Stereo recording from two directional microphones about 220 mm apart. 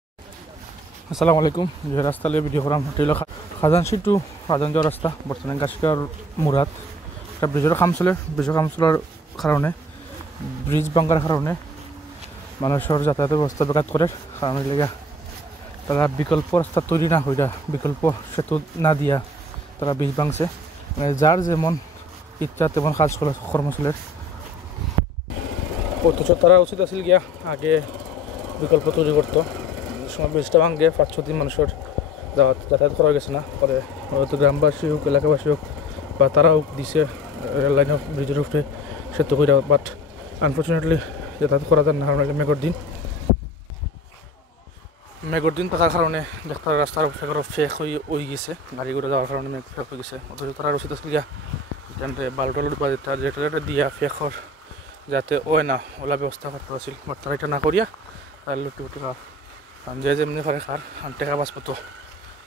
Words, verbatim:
আসসালামু আলাইকুম যে রাস্তা লিয়ে ভিডিও করাম হইল খাজানশি টু খাজান যাওয়ার রাস্তা বর্তমানে গাছকার মুরাদ একটা ব্রিজের কাম চলে ব্রিজের কাম চলার কারণে ব্রিজ ভাঙার কারণে মানুষের যাতায়াতের ব্যবস্থা ব্যাঘাত করে কারণ লেগে তারা বিকল্প রাস্তা তৈরি না হইয়া বিকল্প সেতু না দিয়া তারা ব্রিজ ভাঙছে যার যেমন ইচ্ছা তেমন কাজ চলে কর্মচলের অথচ তারা উচিত আছিল গিয়া আগে বিকল্প তৈরি করতো সময় ব্রিজটা ভাঙে পাঁচ ছ দিন মানুষের যাতায়াত করা গেছে না পরে হয়তো গ্রামবাসী হোক এলাকাবাসী হোক বা তারাও দিছে রেল লাইনের ব্রিজের উপরে সেতু করে বাট আনফর্চুনেটলি যাতায়াত করা যায় না কারণ মেঘর দিন মেঘর দিন থাকার কারণে দেখতে রাস্তার উপরে ফেক হয়ে ওই গেছে গাড়ি ঘোড়া যাওয়ার কারণে মেঘ ফেক হয়ে গেছে অথচ তারা উচিত আসলে গিয়া যেটা বালু টালু বা যেটা যেটা যেটা দিয়া ফেকর যাতে ওই না ওলা ব্যবস্থা করতে পারছিল বাট তারা এটা না করিয়া তার লুটি উঠি খাওয়া কারণ যে যেমনি করে খার টাকা বাঁচবো তো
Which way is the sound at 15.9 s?
10° left (ahead or behind).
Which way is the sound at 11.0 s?
25° left (ahead or behind).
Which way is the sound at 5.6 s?
15° left (ahead or behind).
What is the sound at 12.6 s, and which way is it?
Speech, 15° left (ahead or behind).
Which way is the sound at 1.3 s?
20° left (ahead or behind).